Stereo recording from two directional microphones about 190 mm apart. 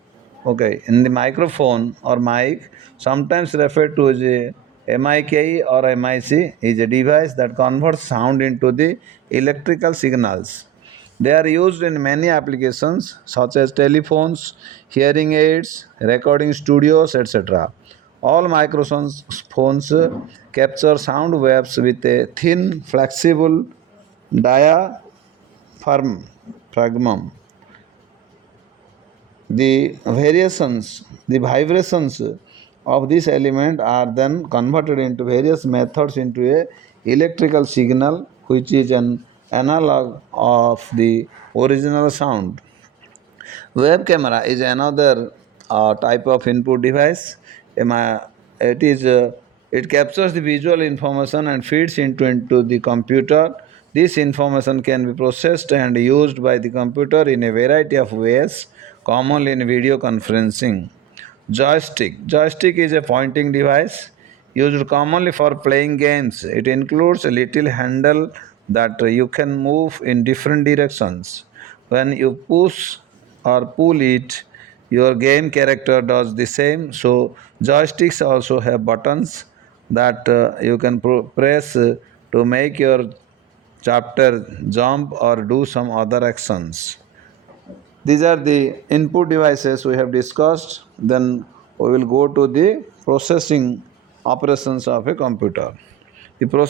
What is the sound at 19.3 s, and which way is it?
Speech, 40° right (ahead or behind).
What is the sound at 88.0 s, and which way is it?
Speech, 35° right (ahead or behind).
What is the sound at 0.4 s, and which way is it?
A man's voice, 40° right (ahead or behind).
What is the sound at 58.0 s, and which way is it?
Speech, 35° right (ahead or behind).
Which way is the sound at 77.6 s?
40° right (ahead or behind).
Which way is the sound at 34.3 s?
25° right (ahead or behind).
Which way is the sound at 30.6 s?
30° right (ahead or behind).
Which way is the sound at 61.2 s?
40° right (ahead or behind).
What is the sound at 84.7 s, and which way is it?
Speech, 40° right (ahead or behind).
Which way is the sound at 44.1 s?
40° right (ahead or behind).